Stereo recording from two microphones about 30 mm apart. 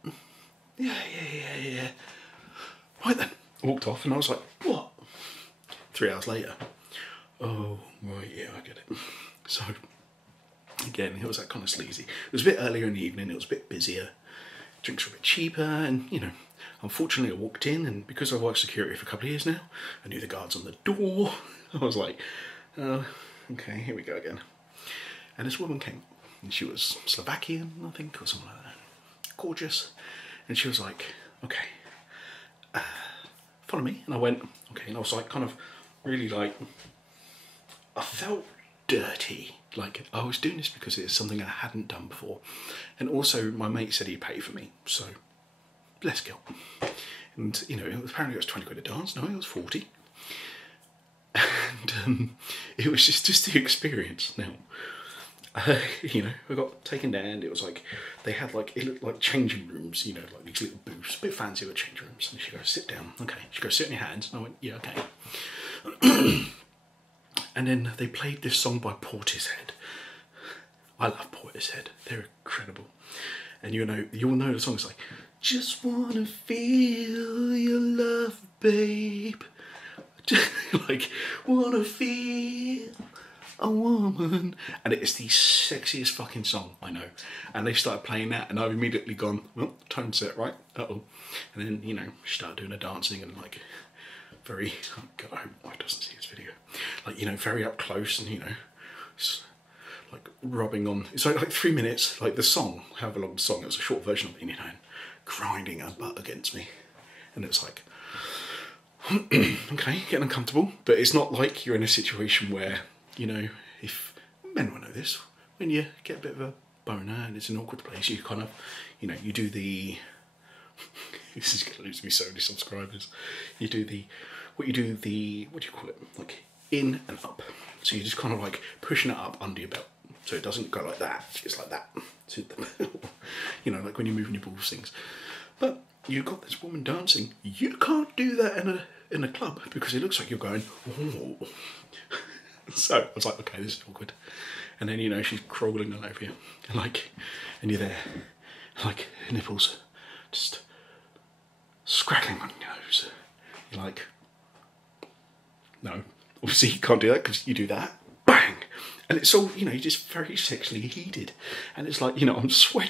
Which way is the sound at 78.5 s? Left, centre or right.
Left.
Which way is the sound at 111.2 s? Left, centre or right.
Centre.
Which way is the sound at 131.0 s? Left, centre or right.
Centre.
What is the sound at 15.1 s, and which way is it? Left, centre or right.
Speech, centre.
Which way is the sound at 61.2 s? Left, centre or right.
Left.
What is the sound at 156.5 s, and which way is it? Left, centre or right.
Speech, left.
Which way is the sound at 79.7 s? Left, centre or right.
Centre.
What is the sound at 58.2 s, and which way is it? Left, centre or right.
Speech, centre.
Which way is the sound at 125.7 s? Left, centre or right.
Centre.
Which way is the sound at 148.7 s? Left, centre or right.
Centre.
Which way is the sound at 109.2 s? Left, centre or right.
Centre.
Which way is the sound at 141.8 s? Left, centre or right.
Right.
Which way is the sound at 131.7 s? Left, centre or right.
Left.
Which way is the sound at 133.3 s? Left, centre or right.
Centre.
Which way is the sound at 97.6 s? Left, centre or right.
Centre.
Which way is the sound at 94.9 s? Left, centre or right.
Centre.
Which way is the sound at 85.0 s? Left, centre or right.
Centre.